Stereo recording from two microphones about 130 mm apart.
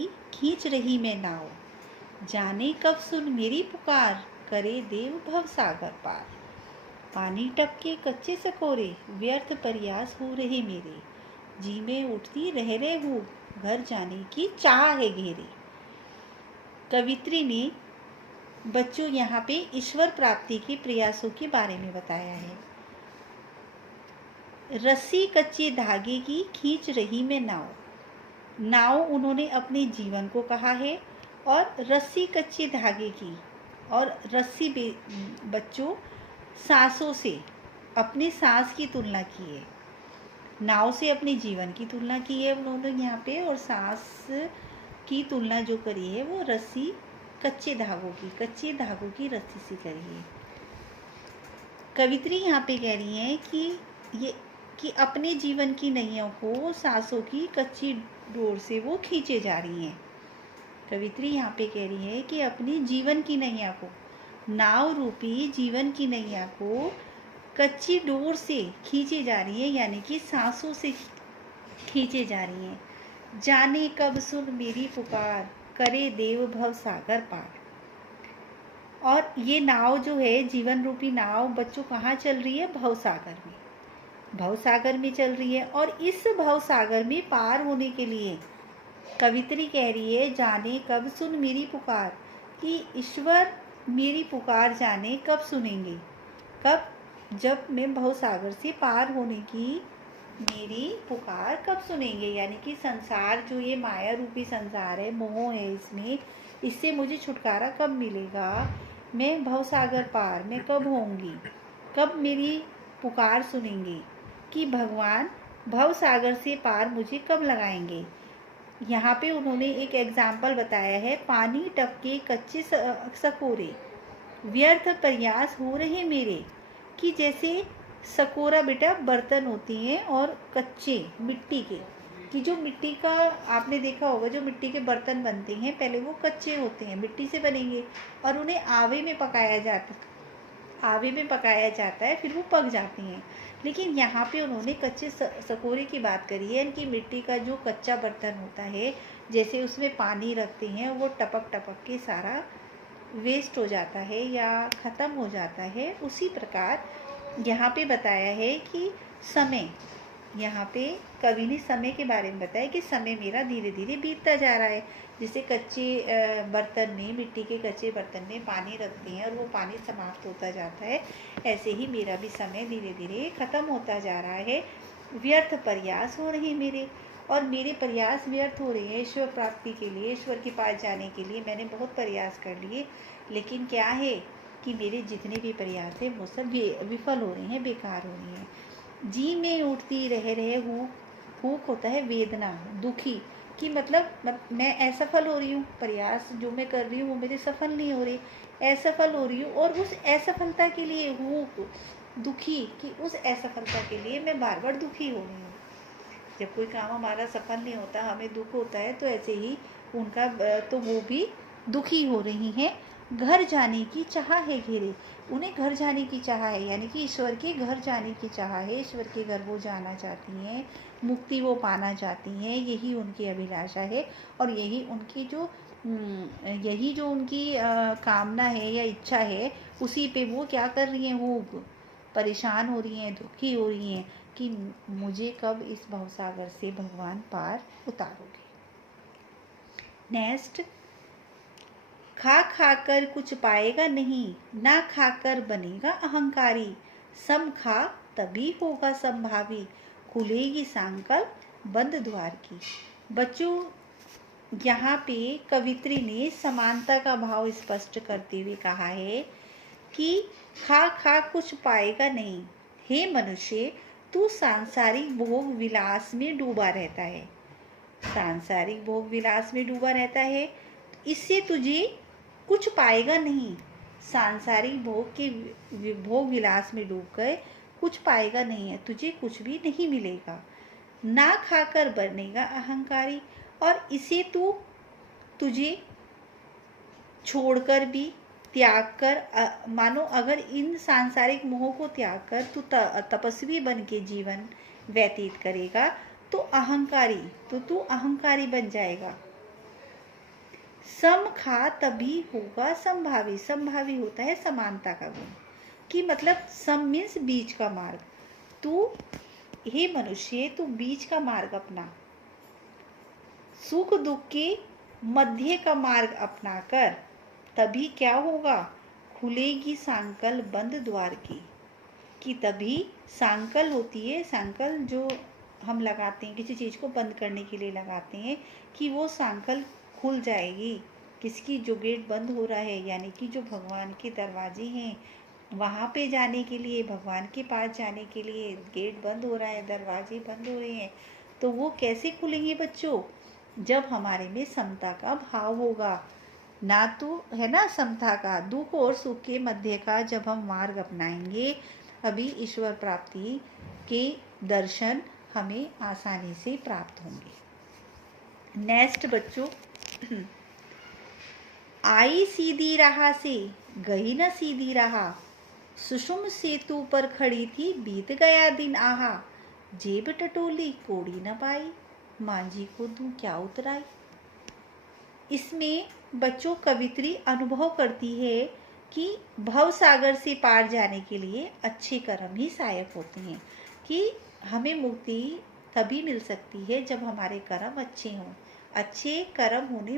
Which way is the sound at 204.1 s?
55° right (ahead or behind).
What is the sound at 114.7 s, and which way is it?
A woman's voice, 50° right (ahead or behind).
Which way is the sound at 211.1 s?
45° right (ahead or behind).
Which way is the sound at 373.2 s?
45° right (ahead or behind).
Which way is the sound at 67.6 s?
55° right (ahead or behind).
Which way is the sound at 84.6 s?
55° right (ahead or behind).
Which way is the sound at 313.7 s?
50° right (ahead or behind).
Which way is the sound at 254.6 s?
55° right (ahead or behind).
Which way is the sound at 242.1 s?
55° right (ahead or behind).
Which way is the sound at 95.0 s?
30° right (ahead or behind).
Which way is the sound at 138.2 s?
45° right (ahead or behind).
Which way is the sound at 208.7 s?
45° right (ahead or behind).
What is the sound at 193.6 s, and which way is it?
A woman's voice, 45° right (ahead or behind).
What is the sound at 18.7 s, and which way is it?
A woman's voice, 50° right (ahead or behind).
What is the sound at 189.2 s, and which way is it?
A woman's voice, 50° right (ahead or behind).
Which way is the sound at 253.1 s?
50° right (ahead or behind).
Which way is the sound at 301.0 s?
50° right (ahead or behind).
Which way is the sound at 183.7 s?
55° right (ahead or behind).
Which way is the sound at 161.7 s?
60° right (ahead or behind).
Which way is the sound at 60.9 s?
50° right (ahead or behind).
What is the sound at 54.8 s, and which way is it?
A woman's voice, 55° right (ahead or behind).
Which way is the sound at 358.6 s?
45° right (ahead or behind).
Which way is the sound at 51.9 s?
50° right (ahead or behind).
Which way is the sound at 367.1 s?
50° right (ahead or behind).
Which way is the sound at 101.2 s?
50° right (ahead or behind).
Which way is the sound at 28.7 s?
50° right (ahead or behind).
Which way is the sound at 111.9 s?
45° right (ahead or behind).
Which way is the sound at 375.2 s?
50° right (ahead or behind).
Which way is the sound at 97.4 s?
50° right (ahead or behind).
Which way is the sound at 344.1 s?
45° right (ahead or behind).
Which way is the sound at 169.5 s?
85° right.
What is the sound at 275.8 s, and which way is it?
A woman's voice, 45° right (ahead or behind).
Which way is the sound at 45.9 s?
55° right (ahead or behind).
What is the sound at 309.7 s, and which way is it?
A woman's voice, 55° right (ahead or behind).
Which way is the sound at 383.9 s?
50° right (ahead or behind).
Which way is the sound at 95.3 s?
45° right (ahead or behind).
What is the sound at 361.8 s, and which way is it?
A woman's voice, 50° right (ahead or behind).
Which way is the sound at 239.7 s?
45° right (ahead or behind).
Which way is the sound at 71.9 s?
55° right (ahead or behind).